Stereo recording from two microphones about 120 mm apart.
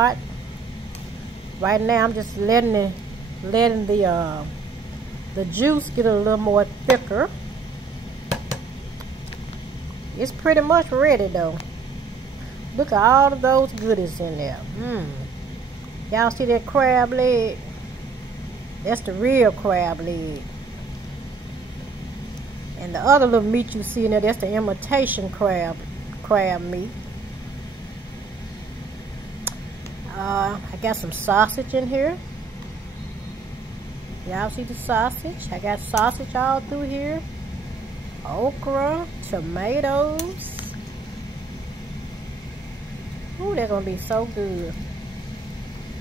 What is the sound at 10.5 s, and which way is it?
A woman's voice, 25° right (ahead or behind).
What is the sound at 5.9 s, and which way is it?
Speech, 25° right (ahead or behind).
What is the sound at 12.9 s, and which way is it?
Speech, 25° right (ahead or behind).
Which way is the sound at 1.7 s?
30° right (ahead or behind).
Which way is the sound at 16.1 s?
25° right (ahead or behind).